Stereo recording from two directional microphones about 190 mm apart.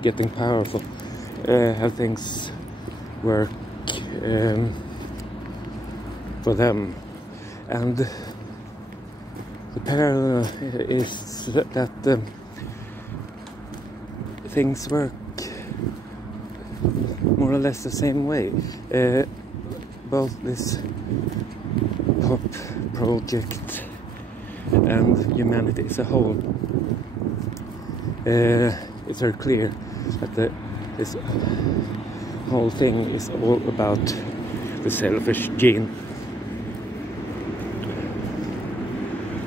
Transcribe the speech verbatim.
getting powerful, uh, how things work um, for them. And the parallel is that um, things work more or less the same way. Uh, both this pop project and humanity as a whole, uh, it's very clear that the, this whole thing is all about the selfish gene.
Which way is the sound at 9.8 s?
20° left (ahead or behind).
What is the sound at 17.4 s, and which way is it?
Speech, 15° left (ahead or behind).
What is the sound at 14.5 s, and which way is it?
Speech, 15° left (ahead or behind).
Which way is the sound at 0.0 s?
25° left (ahead or behind).